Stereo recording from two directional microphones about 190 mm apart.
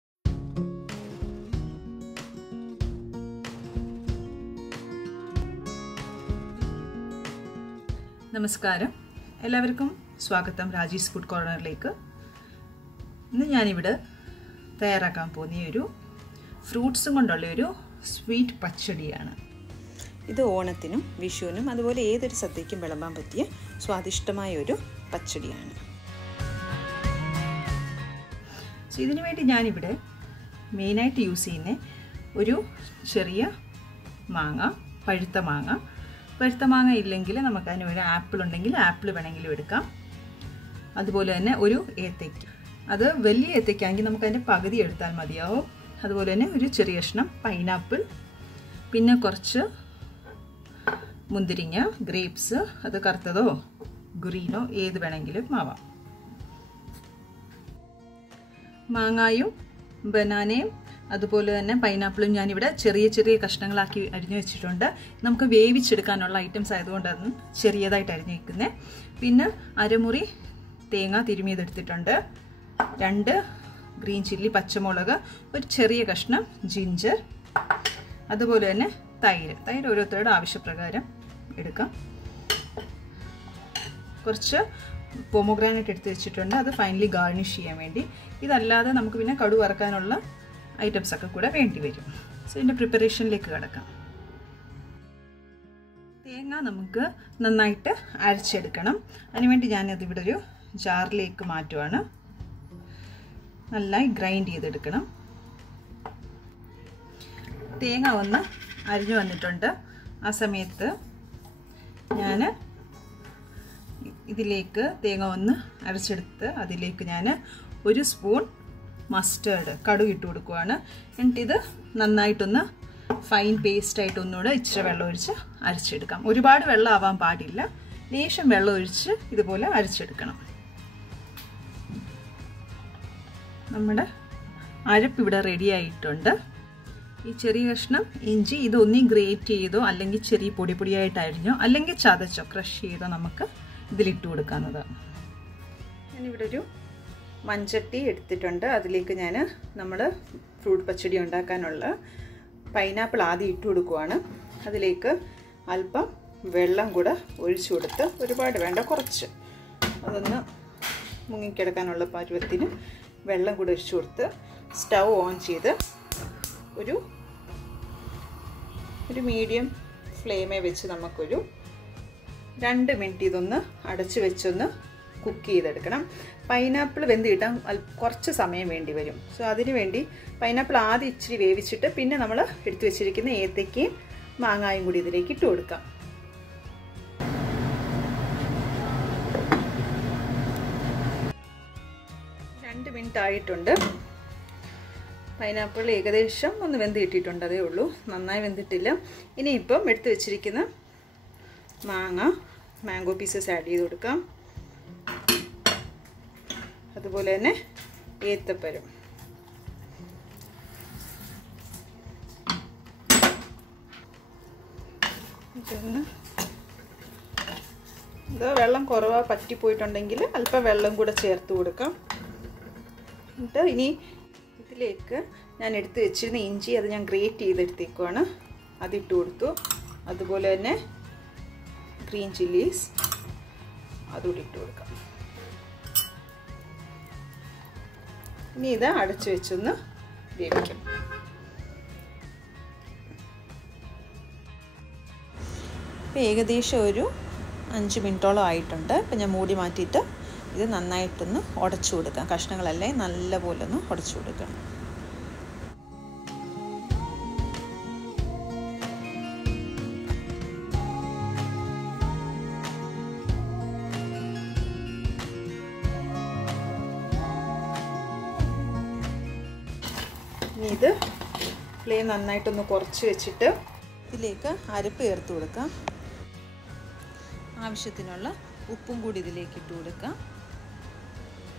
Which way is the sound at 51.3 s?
5° left (ahead or behind).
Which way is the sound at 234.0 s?
Centre (ahead or behind).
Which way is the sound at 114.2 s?
Centre (ahead or behind).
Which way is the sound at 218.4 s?
5° right (ahead or behind).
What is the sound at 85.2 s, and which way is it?
Speech, 10° left (ahead or behind).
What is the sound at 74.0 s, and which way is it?
Speech, 10° left (ahead or behind).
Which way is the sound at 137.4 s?
10° left (ahead or behind).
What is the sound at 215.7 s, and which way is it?
Speech, 5° right (ahead or behind).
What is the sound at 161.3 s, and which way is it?
Speech, 5° left (ahead or behind).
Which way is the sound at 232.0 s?
Centre (ahead or behind).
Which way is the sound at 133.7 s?
5° left (ahead or behind).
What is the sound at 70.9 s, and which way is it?
Speech, 10° left (ahead or behind).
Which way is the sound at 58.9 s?
Centre (ahead or behind).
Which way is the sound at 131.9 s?
Centre (ahead or behind).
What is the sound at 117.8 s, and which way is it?
A woman's voice, 10° left (ahead or behind).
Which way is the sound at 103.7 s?
5° left (ahead or behind).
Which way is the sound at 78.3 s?
15° left (ahead or behind).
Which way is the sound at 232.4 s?
Centre (ahead or behind).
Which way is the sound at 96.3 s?
Centre (ahead or behind).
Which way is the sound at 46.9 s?
5° left (ahead or behind).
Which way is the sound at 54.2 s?
Centre (ahead or behind).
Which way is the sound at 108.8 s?
10° right (ahead or behind).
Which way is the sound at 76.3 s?
15° left (ahead or behind).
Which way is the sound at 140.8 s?
10° left (ahead or behind).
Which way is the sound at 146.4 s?
Centre (ahead or behind).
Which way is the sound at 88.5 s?
5° left (ahead or behind).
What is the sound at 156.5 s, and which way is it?
Speech, centre (ahead or behind).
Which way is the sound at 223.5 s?
Centre (ahead or behind).